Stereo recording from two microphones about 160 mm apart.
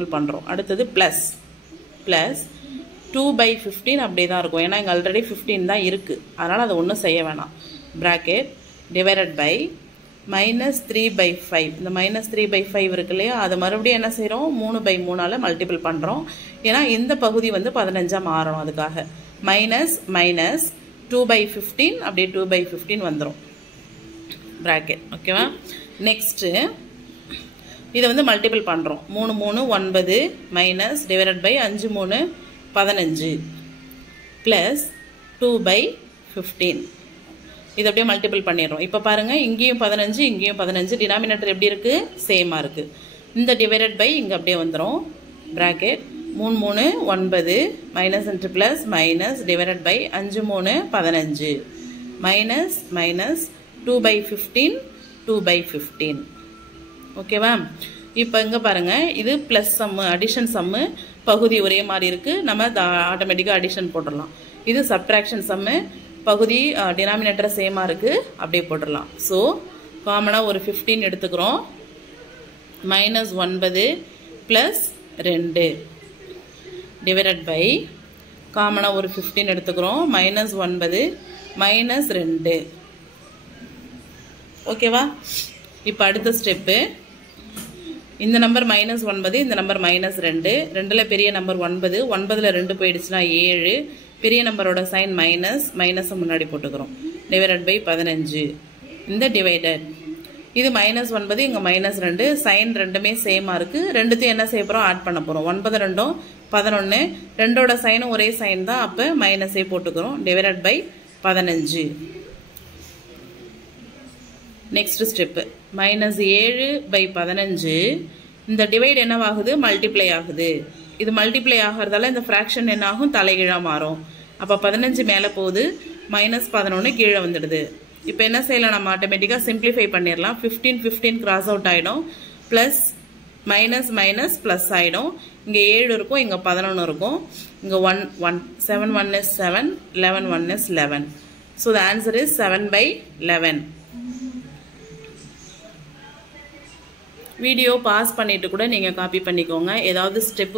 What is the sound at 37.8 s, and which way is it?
A woman's voice, 20° right (ahead or behind).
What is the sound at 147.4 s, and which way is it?
Speech, 10° right (ahead or behind).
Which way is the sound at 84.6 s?
20° right (ahead or behind).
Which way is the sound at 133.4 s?
20° right (ahead or behind).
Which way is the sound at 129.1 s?
20° right (ahead or behind).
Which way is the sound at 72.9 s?
20° right (ahead or behind).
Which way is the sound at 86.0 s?
20° right (ahead or behind).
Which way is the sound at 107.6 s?
20° right (ahead or behind).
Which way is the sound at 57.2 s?
20° right (ahead or behind).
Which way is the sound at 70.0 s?
20° right (ahead or behind).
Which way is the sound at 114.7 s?
20° right (ahead or behind).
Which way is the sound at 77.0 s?
20° right (ahead or behind).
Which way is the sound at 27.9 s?
15° right (ahead or behind).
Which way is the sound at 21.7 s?
15° right (ahead or behind).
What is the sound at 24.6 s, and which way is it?
A man's voice, 20° right (ahead or behind).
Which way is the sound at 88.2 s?
20° right (ahead or behind).